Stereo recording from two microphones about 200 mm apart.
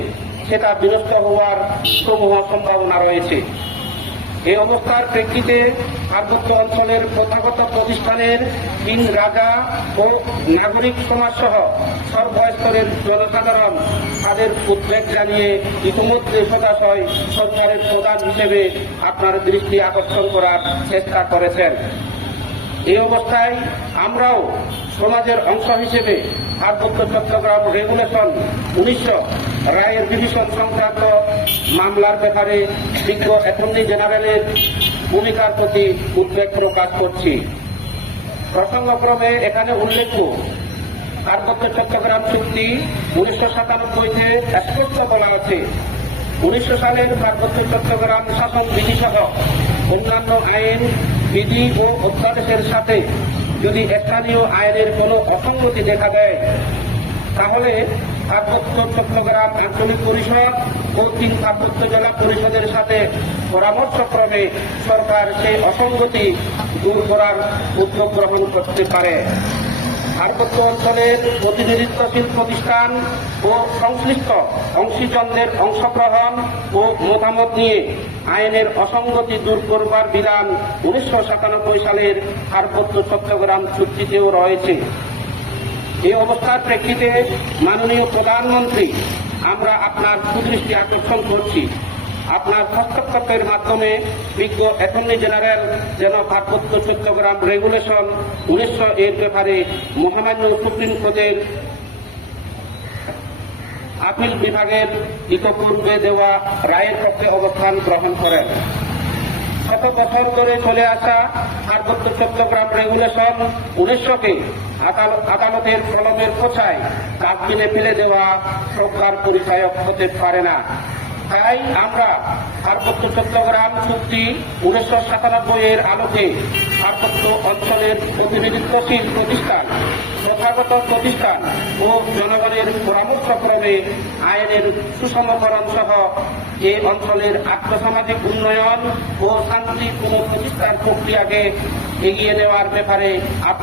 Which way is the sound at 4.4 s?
60° right (ahead or behind).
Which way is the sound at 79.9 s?
60° right (ahead or behind).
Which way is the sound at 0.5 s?
60° right (ahead or behind).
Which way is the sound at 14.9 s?
60° right (ahead or behind).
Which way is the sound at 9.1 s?
60° right (ahead or behind).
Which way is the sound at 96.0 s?
60° right (ahead or behind).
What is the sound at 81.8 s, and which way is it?
A man's voice, 60° right (ahead or behind).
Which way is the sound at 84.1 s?
60° right (ahead or behind).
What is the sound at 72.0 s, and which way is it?
A man's voice, 55° right (ahead or behind).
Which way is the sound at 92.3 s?
60° right (ahead or behind).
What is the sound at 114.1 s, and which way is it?
A man's voice, 60° right (ahead or behind).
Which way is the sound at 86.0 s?
60° right (ahead or behind).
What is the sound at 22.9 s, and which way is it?
A man's voice, 60° right (ahead or behind).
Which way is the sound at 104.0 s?
60° right (ahead or behind).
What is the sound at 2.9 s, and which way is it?
A man's voice, 60° right (ahead or behind).